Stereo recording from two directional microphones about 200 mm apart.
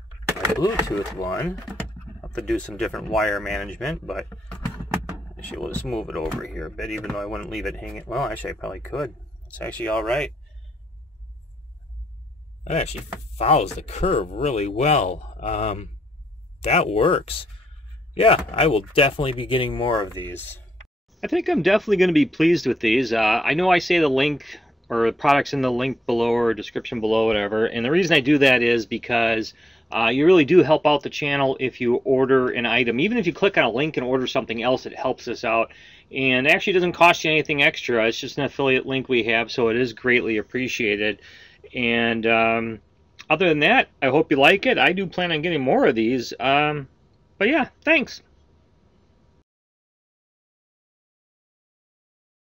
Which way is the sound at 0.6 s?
15° left (ahead or behind).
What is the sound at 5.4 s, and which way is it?
Speech, 5° left (ahead or behind).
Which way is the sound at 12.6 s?
30° left (ahead or behind).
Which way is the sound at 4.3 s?
10° left (ahead or behind).